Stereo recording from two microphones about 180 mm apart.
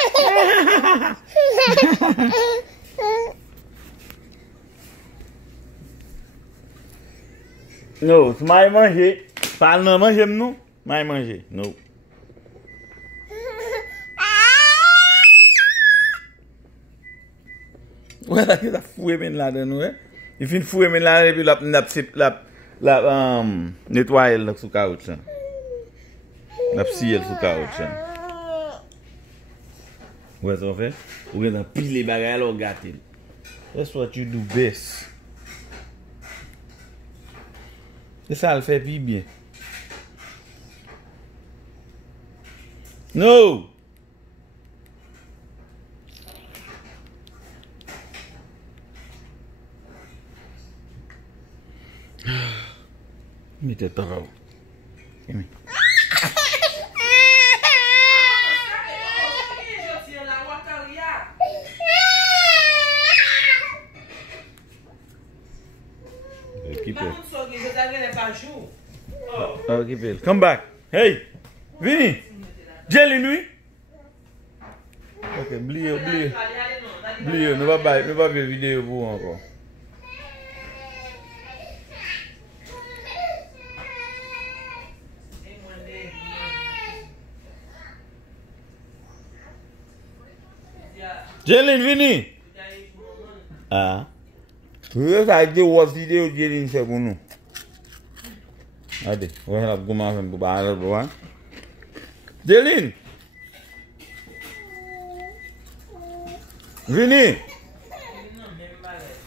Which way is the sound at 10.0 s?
15° left (ahead or behind).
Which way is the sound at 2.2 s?
25° left (ahead or behind).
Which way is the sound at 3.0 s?
15° left (ahead or behind).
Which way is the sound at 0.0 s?
30° right (ahead or behind).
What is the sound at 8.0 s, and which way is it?
Speech, 60° left (ahead or behind).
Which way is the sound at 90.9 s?
30° right (ahead or behind).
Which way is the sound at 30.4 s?
50° right (ahead or behind).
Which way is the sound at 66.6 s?
10° right (ahead or behind).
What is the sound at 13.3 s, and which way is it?
Baby cry, 10° left (ahead or behind).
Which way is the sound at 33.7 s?
40° right (ahead or behind).